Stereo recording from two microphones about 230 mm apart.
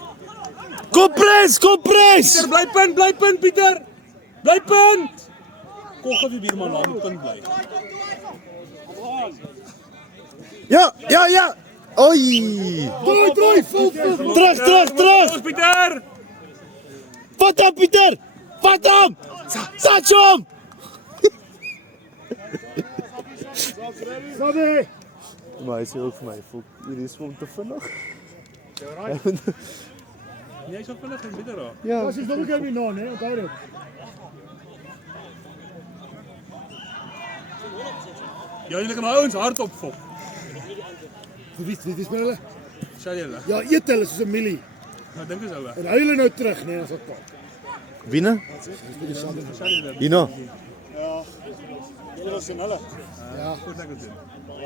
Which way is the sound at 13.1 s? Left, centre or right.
Right.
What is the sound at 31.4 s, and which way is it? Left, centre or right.
Speech, centre.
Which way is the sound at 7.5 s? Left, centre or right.
Left.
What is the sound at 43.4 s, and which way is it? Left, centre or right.
Speech, right.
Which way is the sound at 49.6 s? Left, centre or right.
Right.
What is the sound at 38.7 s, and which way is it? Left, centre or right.
A man's voice, centre.